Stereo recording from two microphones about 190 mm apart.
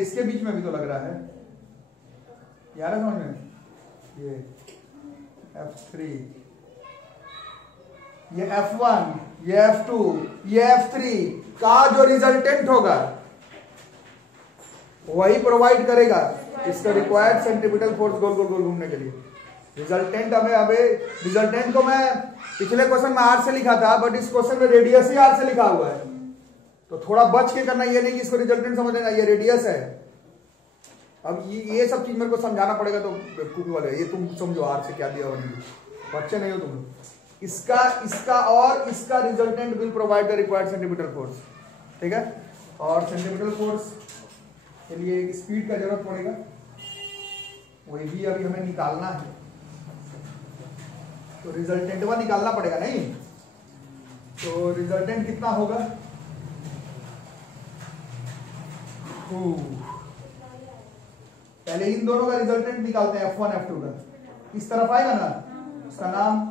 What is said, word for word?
इसके बीच में भी तो लग रहा है यार, समझ में, ये एफ थ्री, ये एफ वन, ये एफ टू, ये एफ थ्री का जो रिजल्टेंट होगा वही प्रोवाइड करेगा इसका रिक्वायर्ड सेंट्रीपिटल फोर्स गोल गोल गोल घूमने के लिए। रिजल्टेंट हमें अबे रिजल्टेंट को मैं पिछले क्वेश्चन में आर से लिखा था, बट इस क्वेश्चन में रेडियस ही आर से लिखा हुआ है, तो थोड़ा बच के करना, ये नहीं कि इसको रिजल्टेंट समझ लेना, ये रेडियस है। अब ये ये सब चीज मेरे को समझाना पड़ेगा, तो बेवकूफी वाले, ये तुम समझो आर से क्या दिया हुआ, बच्चे नहीं हो तुम। इसका इसका और इसका resultant will provide the required centripetal force, ठीक है। और सेंट्रीपिटल फोर्स के लिए एक स्पीड का जरूरत पड़ेगा, वही भी अभी हमें निकालना है, तो रिजल्टेंट वह निकालना पड़ेगा नहीं, तो रिजल्टेंट कितना होगा, पहले इन दोनों का रिजल्टेंट निकालते हैं, एफ वन एफ टू का, इस तरफ आएगा ना, उसका नाम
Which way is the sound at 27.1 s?
15° left (ahead or behind).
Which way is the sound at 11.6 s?
15° right (ahead or behind).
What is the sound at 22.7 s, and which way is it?
A man's voice, 15° left (ahead or behind).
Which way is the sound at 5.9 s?
5° right (ahead or behind).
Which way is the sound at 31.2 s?
15° left (ahead or behind).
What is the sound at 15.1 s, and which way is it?
Speech, 15° left (ahead or behind).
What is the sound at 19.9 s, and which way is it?
Speech, 15° left (ahead or behind).